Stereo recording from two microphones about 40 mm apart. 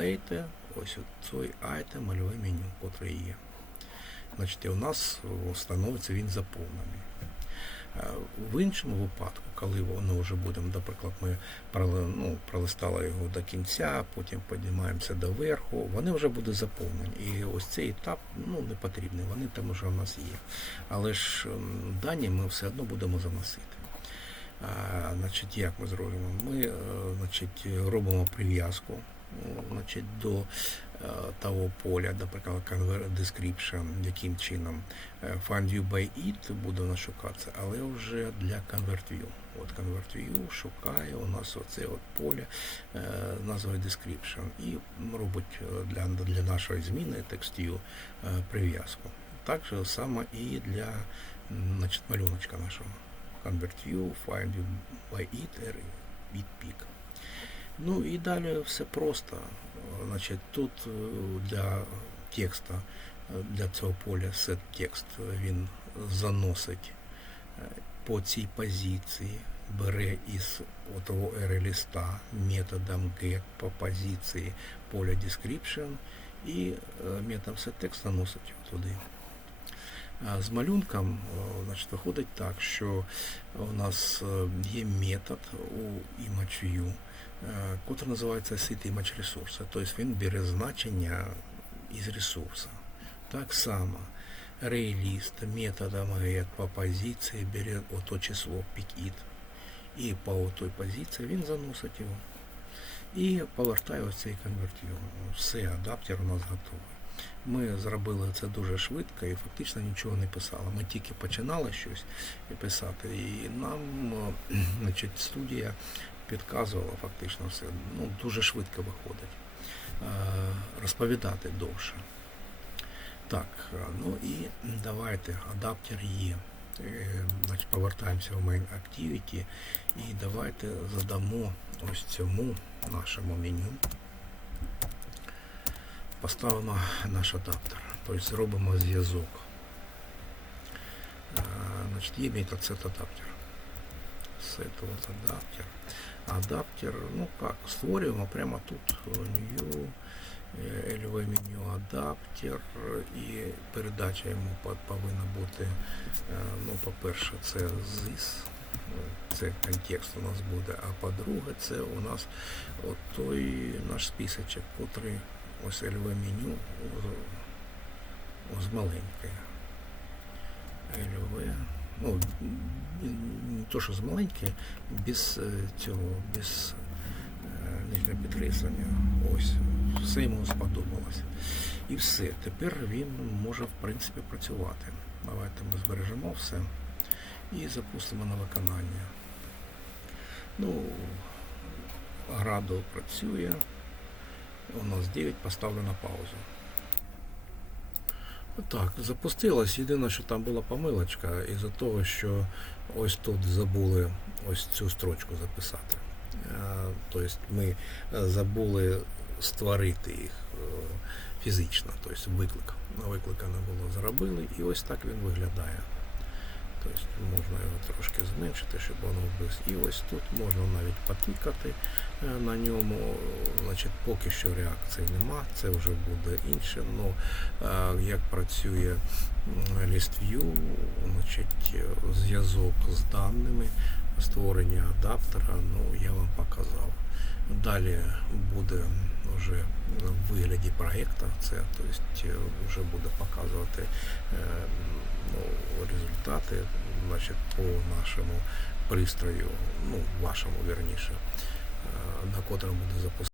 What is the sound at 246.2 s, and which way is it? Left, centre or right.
Speech, centre.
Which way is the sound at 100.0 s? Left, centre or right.
Centre.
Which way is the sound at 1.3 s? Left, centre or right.
Centre.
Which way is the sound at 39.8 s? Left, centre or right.
Centre.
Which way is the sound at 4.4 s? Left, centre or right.
Centre.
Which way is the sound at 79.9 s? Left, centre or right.
Centre.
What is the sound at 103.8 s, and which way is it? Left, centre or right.
Speech, centre.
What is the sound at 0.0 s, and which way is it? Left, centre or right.
Speech, centre.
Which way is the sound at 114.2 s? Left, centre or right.
Centre.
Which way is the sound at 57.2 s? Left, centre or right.
Centre.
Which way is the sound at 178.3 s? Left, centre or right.
Centre.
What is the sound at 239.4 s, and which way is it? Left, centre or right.
Speech, centre.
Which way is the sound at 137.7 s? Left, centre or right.
Centre.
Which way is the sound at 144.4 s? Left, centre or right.
Centre.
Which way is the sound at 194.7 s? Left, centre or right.
Centre.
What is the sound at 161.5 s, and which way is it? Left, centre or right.
Speech, centre.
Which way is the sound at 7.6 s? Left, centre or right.
Centre.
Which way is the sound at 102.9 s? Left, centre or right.
Centre.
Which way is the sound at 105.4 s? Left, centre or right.
Centre.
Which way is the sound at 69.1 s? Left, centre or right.
Centre.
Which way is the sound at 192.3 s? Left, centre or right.
Centre.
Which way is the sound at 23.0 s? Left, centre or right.
Centre.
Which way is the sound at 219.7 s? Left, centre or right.
Left.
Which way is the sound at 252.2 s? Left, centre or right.
Centre.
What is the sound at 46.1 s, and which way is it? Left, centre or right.
Speech, centre.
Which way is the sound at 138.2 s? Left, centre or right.
Centre.